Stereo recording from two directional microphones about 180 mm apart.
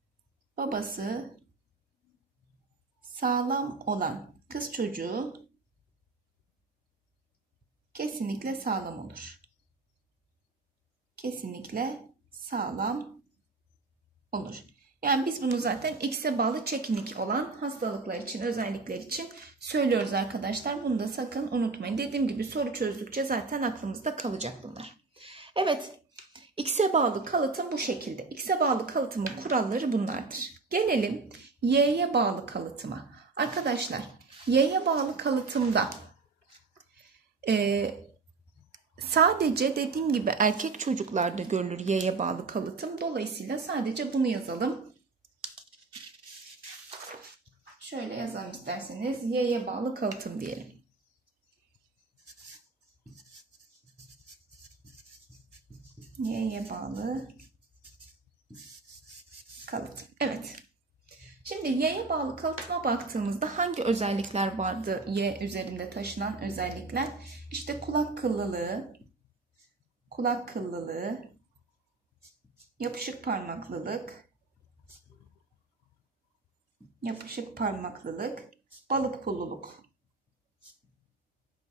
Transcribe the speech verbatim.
babası sağlam olan kız çocuğu kesinlikle sağlam olur. Kesinlikle sağlam olur. Yani biz bunu zaten X'e bağlı çekinik olan hastalıklar için, özellikler için söylüyoruz arkadaşlar. Bunu da sakın unutmayın. Dediğim gibi soru çözdükçe zaten aklımızda kalacak bunlar. Evet, X'e bağlı kalıtım bu şekilde. X'e bağlı kalıtımın kuralları bunlardır. Gelelim Y'ye bağlı kalıtıma. Arkadaşlar, Y'ye bağlı kalıtımda e, sadece dediğim gibi erkek çocuklarda görülür Y'ye bağlı kalıtım. Dolayısıyla sadece bunu yazalım. Şöyle yazalım isterseniz. Y'ye bağlı kalıtım diyelim. Y'ye bağlı kalıtım. Evet. Şimdi Y'ye bağlı kalıtıma baktığımızda hangi özellikler vardı Y üzerinde taşınan özellikler? İşte kulak kıllılığı, kulak kıllılığı, yapışık parmaklılık, yapışık parmaklılık, balık pulluluk.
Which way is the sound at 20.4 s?
60° right (ahead or behind).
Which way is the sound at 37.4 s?
65° right (ahead or behind).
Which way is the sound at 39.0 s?
65° right (ahead or behind).